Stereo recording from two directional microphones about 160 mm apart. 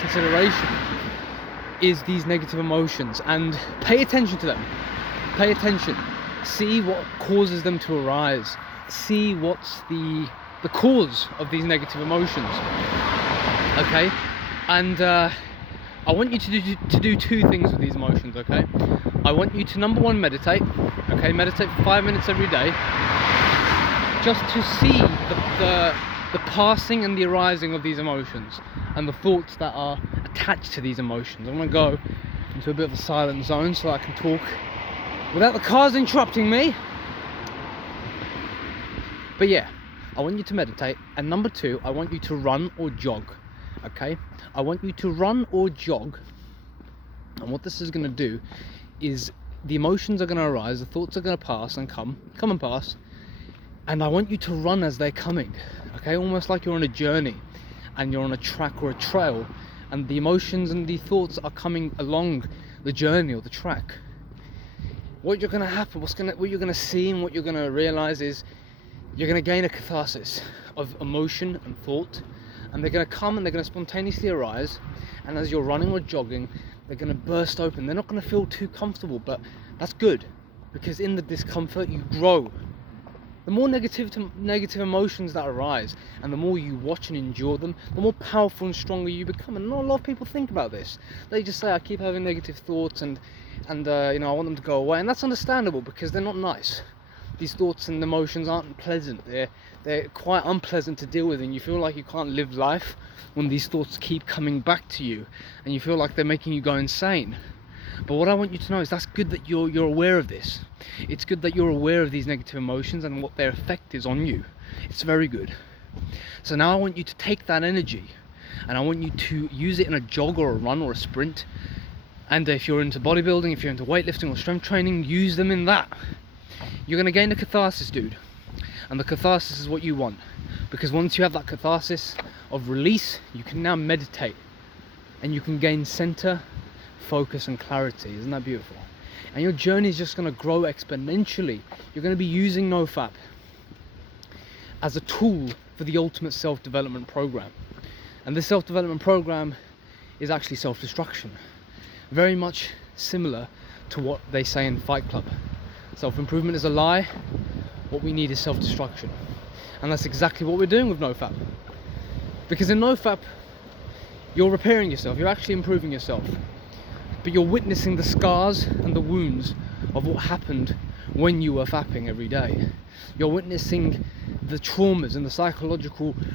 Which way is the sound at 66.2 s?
15° left (ahead or behind).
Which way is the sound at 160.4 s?
20° left (ahead or behind).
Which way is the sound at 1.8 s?
5° left (ahead or behind).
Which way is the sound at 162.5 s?
25° left (ahead or behind).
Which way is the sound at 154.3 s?
15° left (ahead or behind).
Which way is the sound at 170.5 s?
20° left (ahead or behind).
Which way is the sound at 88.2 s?
15° left (ahead or behind).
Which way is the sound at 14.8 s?
5° left (ahead or behind).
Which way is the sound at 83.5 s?
20° left (ahead or behind).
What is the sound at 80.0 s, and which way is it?
Speech, 15° left (ahead or behind).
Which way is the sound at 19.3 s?
5° left (ahead or behind).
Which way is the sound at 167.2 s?
20° left (ahead or behind).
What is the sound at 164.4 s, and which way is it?
Speech, 30° left (ahead or behind).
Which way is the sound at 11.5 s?
10° left (ahead or behind).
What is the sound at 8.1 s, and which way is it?
Speech, 15° left (ahead or behind).